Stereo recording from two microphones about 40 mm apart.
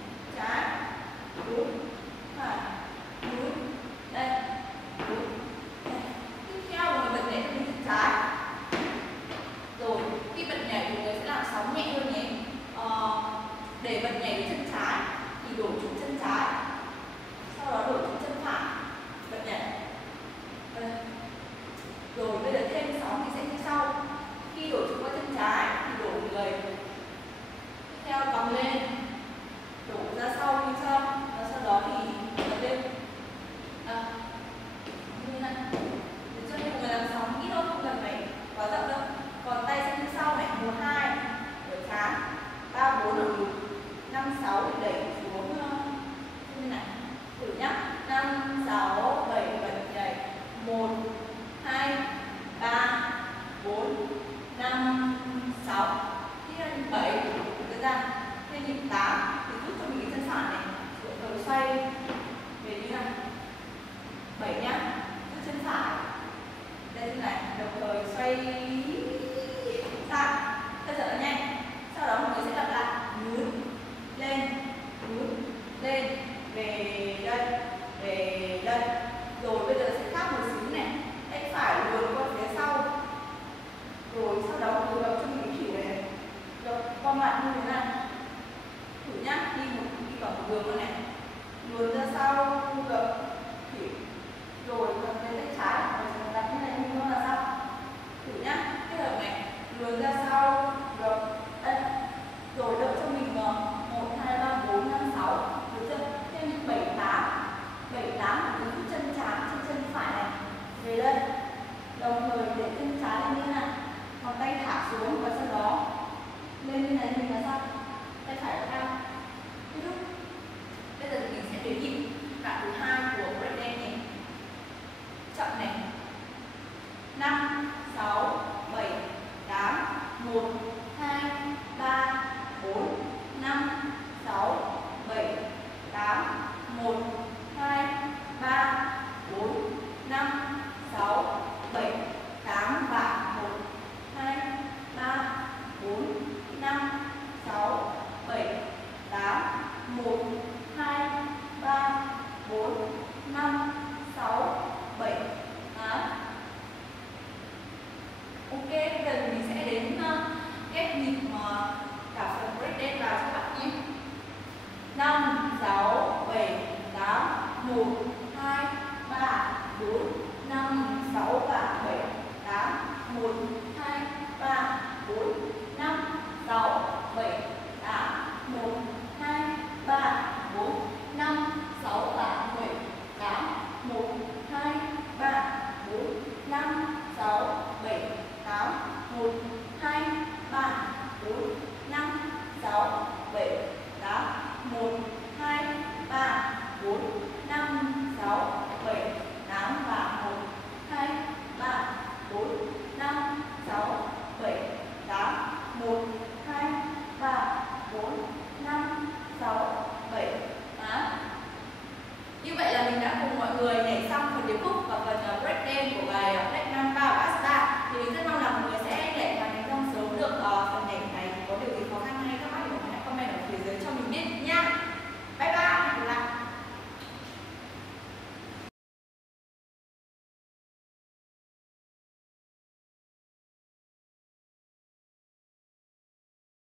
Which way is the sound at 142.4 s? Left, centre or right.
Centre.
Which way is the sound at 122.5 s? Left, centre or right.
Centre.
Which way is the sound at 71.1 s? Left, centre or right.
Centre.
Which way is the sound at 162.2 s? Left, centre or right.
Centre.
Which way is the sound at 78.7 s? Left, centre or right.
Centre.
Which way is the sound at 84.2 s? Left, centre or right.
Centre.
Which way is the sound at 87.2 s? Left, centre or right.
Centre.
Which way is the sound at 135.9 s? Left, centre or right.
Centre.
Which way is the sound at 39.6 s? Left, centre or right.
Centre.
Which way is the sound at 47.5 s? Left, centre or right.
Centre.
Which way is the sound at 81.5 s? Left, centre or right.
Centre.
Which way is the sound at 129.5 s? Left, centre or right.
Centre.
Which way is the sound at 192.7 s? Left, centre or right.
Centre.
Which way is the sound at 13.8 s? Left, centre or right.
Centre.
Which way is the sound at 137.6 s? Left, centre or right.
Centre.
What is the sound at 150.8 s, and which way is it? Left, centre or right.
Train, centre.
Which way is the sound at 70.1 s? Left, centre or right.
Centre.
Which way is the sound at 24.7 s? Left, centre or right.
Centre.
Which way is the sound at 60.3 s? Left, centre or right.
Centre.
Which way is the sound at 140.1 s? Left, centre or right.
Centre.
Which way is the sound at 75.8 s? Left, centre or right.
Centre.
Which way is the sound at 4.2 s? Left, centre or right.
Centre.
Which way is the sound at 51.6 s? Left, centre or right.
Centre.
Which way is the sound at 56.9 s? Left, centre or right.
Centre.